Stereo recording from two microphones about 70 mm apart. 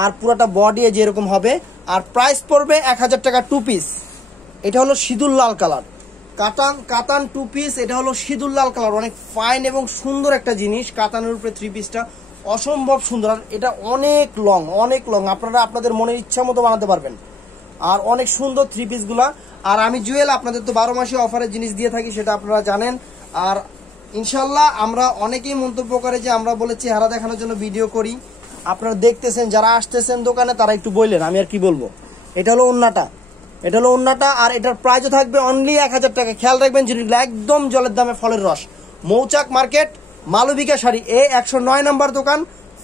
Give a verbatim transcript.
আর পুরোটা বডি যেরকম হবে। আর প্রাইস পড়বে এক হাজার টাকা টু পিস। এটা হলো সিঁদুর লাল কালার, কাতান কাতান টু পিস। এটা হলো সিঁদুর লাল কালার, অনেক ফাইন এবং সুন্দর একটা জিনিস। কাতানের উপরে থ্রি পিসটা অসম্ভব সুন্দর। আর এটা অনেক লং, অনেক লং, আপনারা আপনাদের মনের ইচ্ছা মতো বানাতে পারবেন। আর অনেক সুন্দর থ্রি পিস গুলা। আর আমি জুয়েল আপনাদের তো বারো মাসে অফারের জিনিস দিয়ে থাকি, সেটা আপনারা জানেন। আর ইনশাল্লাহ আমরা অনেকেই মন্তব্য করে যে আমরা বলে চেহারা দেখানোর জন্য ভিডিও করি। আপনারা দেখতেছেন, যারা আসতেছেন দোকানে তারা একটু বললেন, আমি আর কি বলবো। এটা হলো ওন্নাটা, এটা হলো ওন্নাটা। আর এটার প্রাইসও থাকবে অনলি এক হাজার টাকা। খেয়াল রাখবেন জিনিসগুলো একদম জলের দামে ফলের রস। মৌচাক মার্কেট, মালবিকা শাড়ি, এ একশো নয় নম্বর দোকান।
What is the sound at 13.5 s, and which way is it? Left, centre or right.
Speech, right.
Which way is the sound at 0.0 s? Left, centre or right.
Right.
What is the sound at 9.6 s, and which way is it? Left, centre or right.
A man's voice, centre.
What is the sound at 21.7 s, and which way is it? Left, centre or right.
A man's voice, left.